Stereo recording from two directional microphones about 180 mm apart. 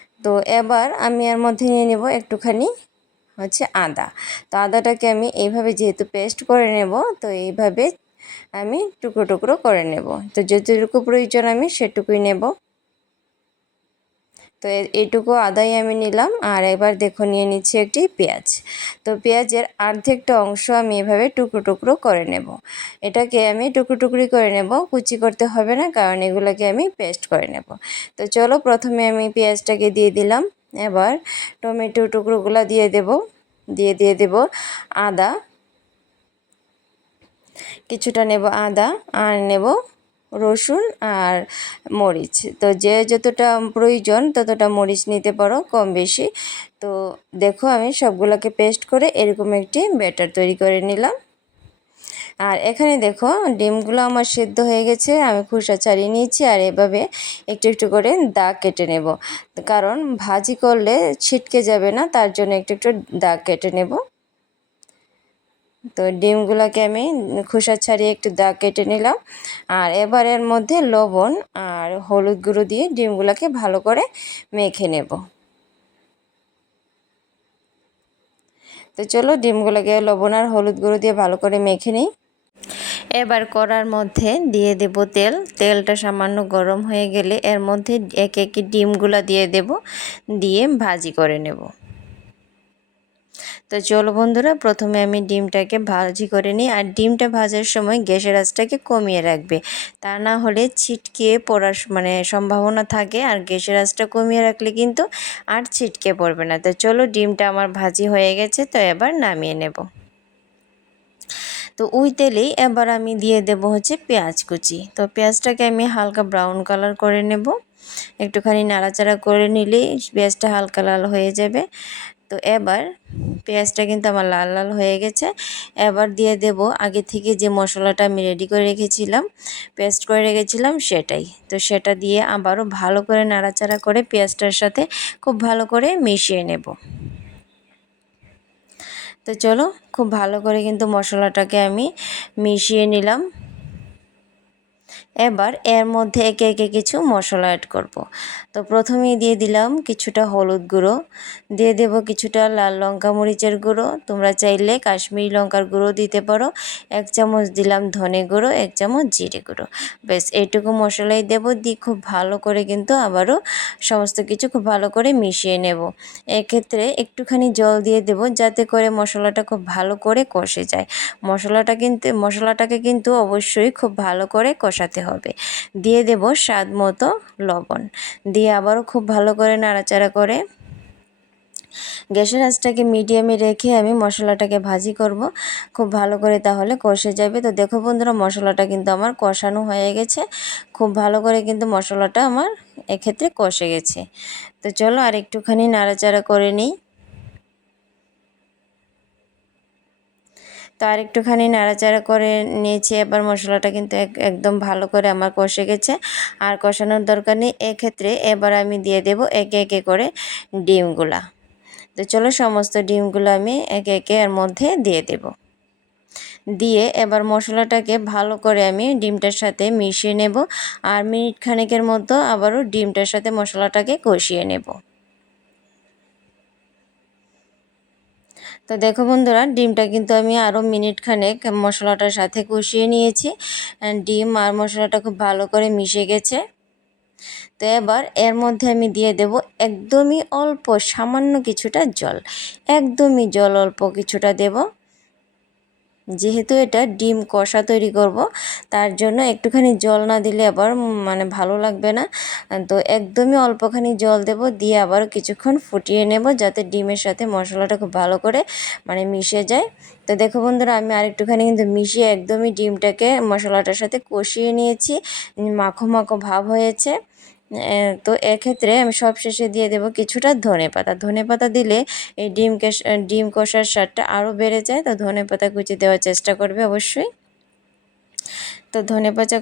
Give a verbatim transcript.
তো এবার আমি এর মধ্যে নিয়ে নেব একটুখানি হচ্ছে আদা। তো আদাটাকে আমি এইভাবে যেহেতু পেস্ট করে নেব, তো এইভাবে আমি টুকরো টুকরো করে নেব। তো যতটুকু প্রয়োজন আমি সেটুকুই নেব। তো এইটুকু আদাই আমি নিলাম। আর এবার দেখো নিয়ে নিচ্ছি একটি পেঁয়াজ। তো পেঁয়াজের অর্ধেকটা অংশ আমি এভাবে টুকরো টুকরো করে নেব। এটাকে আমি টুকরো টুকরি করে নেব, কুচি করতে হবে না, কারণ এগুলোকে আমি পেস্ট করে নেব। তো চলো প্রথমে আমি পেঁয়াজটাকে দিয়ে দিলাম। এবার টমেটো টুকরোগুলো দিয়ে দেব, দিয়ে দিয়ে দেব আদা, কিছুটা নেব আদা, আর নেব রসুন আর মরিচ। তো যে যতটা প্রয়োজন ততটা মরিচ নিতে পারো, কম বেশি। তো দেখো আমি সবগুলোকে পেস্ট করে এরকম একটি ব্যাটার তৈরি করে নিলাম। আর এখানে দেখো ডিমগুলো আমার সেদ্ধ হয়ে গেছে, আমি খোসা ছাড়িয়ে নিয়েছি। আর এভাবে একটু একটু করে দাগ কেটে নেব, কারণ ভাজি করলে ছিটকে যাবে না, তার জন্য একটু একটু দাগ কেটে নেব। তো ডিমগুলোকে আমি খোসা ছাড়িয়ে একটু দাগ কেটে নিলাম। আর এবার এর মধ্যে লবণ আর হলুদ গুঁড়ো দিয়ে ডিমগুলোকে ভালো করে মেখে নেব। তো চলো ডিমগুলোকে লবণ আর হলুদ গুঁড়ো দিয়ে ভালো করে মেখে নিই। এবার কড়ার মধ্যে দিয়ে দেব তেল। তেলটা সামান্য গরম হয়ে গেলে এর মধ্যে এক এক ডিমগুলো দিয়ে দেব, দিয়ে ভাজি করে নেব। তো চলো বন্ধুরা, প্রথমে আমি ডিমটাকে ভাজি করে নিই। আর ডিমটা ভাজার সময় গ্যাসের আঁচটাকে কমিয়ে রাখবে, তা না হলে ছিটকে পড়ার মানে সম্ভাবনা থাকে। আর গ্যাসের আঁচটা কমিয়ে রাখলে কিন্তু আর ছিটকে পড়বে না। তো চলো ডিমটা আমার ভাজি হয়ে গেছে, তো এবার নামিয়ে নেব। তো ওই তেলেই এবার আমি দিয়ে দেব হচ্ছে পেঁয়াজ কুচি। তো পেঁয়াজটাকে আমি হালকা ব্রাউন কালার করে নেব, একটুখানি নাড়াচাড়া করে নিলেই পেঁয়াজটা হালকা লাল হয়ে যাবে। তো এবার পেঁয়াজটা কিন্তু আমার লাল লাল হয়ে গেছে। এবার দিয়ে দেব আগে থেকে যে মশলাটা আমি রেডি করে রেখেছিলাম, পেস্ট করে রেখেছিলাম সেটাই। তো সেটা দিয়ে আবারও ভালো করে নাড়াচাড়া করে পেঁয়াজটার সাথে খুব ভালো করে মিশিয়ে নেব। তো চলো খুব ভালো করে কিন্তু মশলাটাকে আমি মিশিয়ে নিলাম। এবার এর মধ্যে একে একে কিছু মশলা অ্যাড করব। তো প্রথমেই দিয়ে দিলাম কিছুটা হলুদ গুঁড়ো, দিয়ে দেব কিছুটা লাল লঙ্কা মরিচের গুঁড়ো, তোমরা চাইলে কাশ্মীরি লঙ্কার গুঁড়ো দিতে পারো। এক চামচ দিলাম ধনে গুঁড়ো, এক চামচ জিরে গুঁড়ো, বেশ এইটুকু মশলাই দেব। দিয়ে খুব ভালো করে কিন্তু আবারও সমস্ত কিছু খুব ভালো করে মিশিয়ে নেব। এক্ষেত্রে একটুখানি জল দিয়ে দেব, যাতে করে মশলাটা খুব ভালো করে কষে যায়। মশলাটা কিন্তু মশলাটাকে কিন্তু অবশ্যই খুব ভালো করে কষাতে হবে। দিয়ে দেব স্বাদ মতো লবণ, দিয়ে আবারও খুব ভালো করে নাড়াচাড়া করে গ্যাসের আঁচটাকে মিডিয়ামে রেখে আমি মশলাটাকে ভাজি করব খুব ভালো করে, তাহলে কষে যাবে। তো দেখো বন্ধুরা, মশলাটা কিন্তু আমার কষানো হয়ে গেছে, খুব ভালো করে কিন্তু মশলাটা আমার এক্ষেত্রে কষে গেছে। তো চলো আর একটুখানি নাড়াচাড়া করে নিই। তো আর একটুখানি নাড়াচাড়া করে নিয়েছি। এবার মশলাটা কিন্তু একদম ভালো করে আমার কষে গেছে, আর কষানোর দরকার নেই। এক্ষেত্রে এবার আমি দিয়ে দেব একে একে করে ডিমগুলা। তো চলো সমস্ত ডিমগুলো আমি একে একে এর মধ্যে দিয়ে দেব। দিয়ে এবার মশলাটাকে ভালো করে আমি ডিমটার সাথে মিশিয়ে নেব। আর মিনিট খানেকের মতো আবারও ডিমটার সাথে মশলাটাকে কষিয়ে নেব। তো দেখো বন্ধুরা, ডিমটা কিন্তু আমি আরও মিনিট খানেক মশলাটার সাথে কষিয়ে নিয়েছি। ডিম আর মশলাটা খুব ভালো করে মিশে গেছে। তো এবার এর মধ্যে আমি দিয়ে দেব একদমই অল্প সামান্য কিছুটা জল, একদমই জল অল্প কিছুটা দেব। যেহেতু এটা ডিম কষা তৈরি করব, তার জন্য একটুখানি জল না দিলে আবার মানে ভালো লাগবে না। তো একদমই অল্পখানি জল দেব, দিয়ে আবার কিছুক্ষণ ফুটিয়ে নেব, যাতে ডিমের সাথে মশলাটা খুব ভালো করে মানে মিশে যায়। তো দেখো বন্ধুরা, আমি আরেকটুখানি কিন্তু মিশিয়ে একদমই ডিমটাকে মশলাটার সাথে কষিয়ে নিয়েছি, মাখো মাখো ভাব হয়েছে। তো এক্ষেত্রে আমি সব শেষে দিয়ে দেব কিছুটা ধনেপাতা। ধনেপাতা দিলে এই ডিমকে ডিম কষার স্বাদটা আরও বেড়ে যায়। তো ধনেপাতা কুচি দেওয়ার চেষ্টা করবে অবশ্যই। তো ধনেপাতা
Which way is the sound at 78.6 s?
25° left (ahead or behind).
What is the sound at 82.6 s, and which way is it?
A woman's voice, 40° left (ahead or behind).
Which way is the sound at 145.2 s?
35° left (ahead or behind).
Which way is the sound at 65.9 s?
20° left (ahead or behind).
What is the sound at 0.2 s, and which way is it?
A woman's voice, 25° left (ahead or behind).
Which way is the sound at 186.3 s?
25° left (ahead or behind).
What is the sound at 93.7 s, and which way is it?
A woman's voice, 40° left (ahead or behind).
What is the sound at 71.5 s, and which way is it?
Speech, 30° left (ahead or behind).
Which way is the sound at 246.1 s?
25° left (ahead or behind).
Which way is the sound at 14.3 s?
25° left (ahead or behind).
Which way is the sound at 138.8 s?
40° left (ahead or behind).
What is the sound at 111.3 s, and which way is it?
A woman's voice, 35° left (ahead or behind).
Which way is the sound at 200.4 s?
35° left (ahead or behind).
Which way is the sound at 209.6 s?
35° left (ahead or behind).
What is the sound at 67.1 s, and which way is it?
Speech, 15° left (ahead or behind).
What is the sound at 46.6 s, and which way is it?
Speech, 25° left (ahead or behind).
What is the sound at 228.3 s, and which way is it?
A woman's voice, 30° left (ahead or behind).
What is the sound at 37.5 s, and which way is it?
Speech, 35° left (ahead or behind).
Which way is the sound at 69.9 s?
20° left (ahead or behind).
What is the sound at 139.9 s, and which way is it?
Speech, 40° left (ahead or behind).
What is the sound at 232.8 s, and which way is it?
Speech, 30° left (ahead or behind).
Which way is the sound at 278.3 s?
30° left (ahead or behind).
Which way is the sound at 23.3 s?
25° left (ahead or behind).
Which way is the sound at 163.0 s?
35° left (ahead or behind).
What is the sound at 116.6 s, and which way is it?
A woman's voice, 35° left (ahead or behind).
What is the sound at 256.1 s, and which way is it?
A woman's voice, 25° left (ahead or behind).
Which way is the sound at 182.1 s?
30° left (ahead or behind).